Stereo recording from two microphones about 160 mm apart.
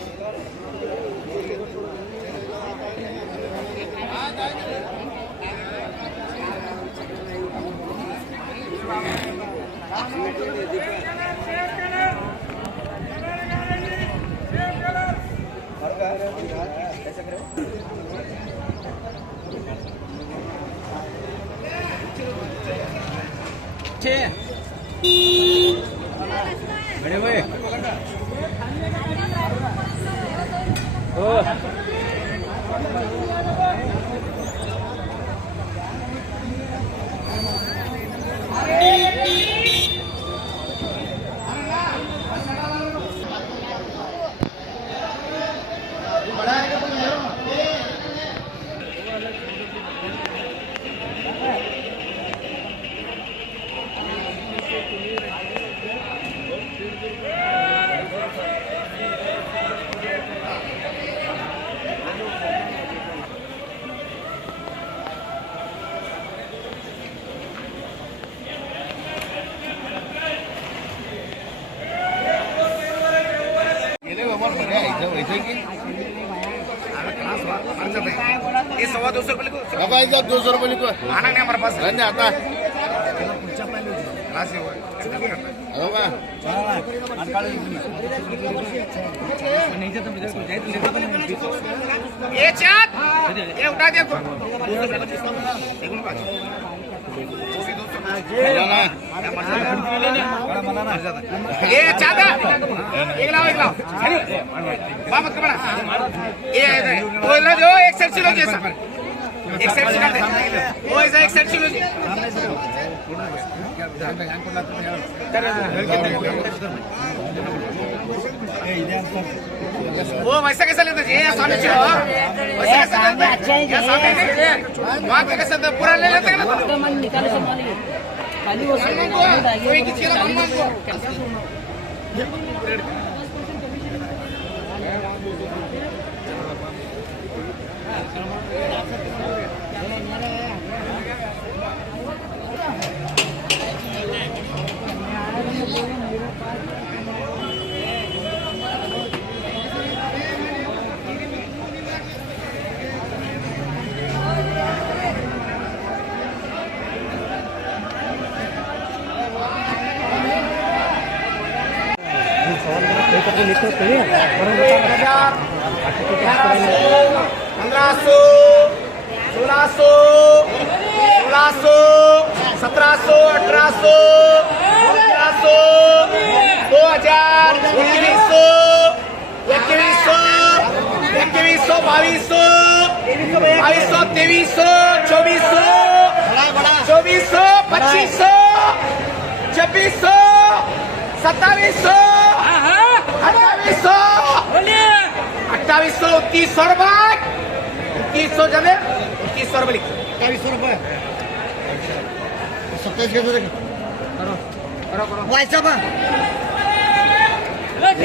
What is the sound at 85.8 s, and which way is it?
A man's voice, 85° right.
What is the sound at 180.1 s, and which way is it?
Vehicle, centre (ahead or behind).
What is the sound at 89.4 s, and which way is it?
Speech, 30° left (ahead or behind).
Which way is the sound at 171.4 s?
Centre (ahead or behind).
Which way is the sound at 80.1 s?
45° right (ahead or behind).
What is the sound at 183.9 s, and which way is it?
Speech, 5° right (ahead or behind).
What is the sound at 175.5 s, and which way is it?
Speech, 5° right (ahead or behind).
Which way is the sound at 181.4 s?
Centre (ahead or behind).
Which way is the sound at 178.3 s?
Centre (ahead or behind).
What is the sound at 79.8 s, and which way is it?
Speech, 55° right (ahead or behind).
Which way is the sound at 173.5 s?
Centre (ahead or behind).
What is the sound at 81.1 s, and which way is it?
Speech, 15° right (ahead or behind).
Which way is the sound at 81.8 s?
30° right (ahead or behind).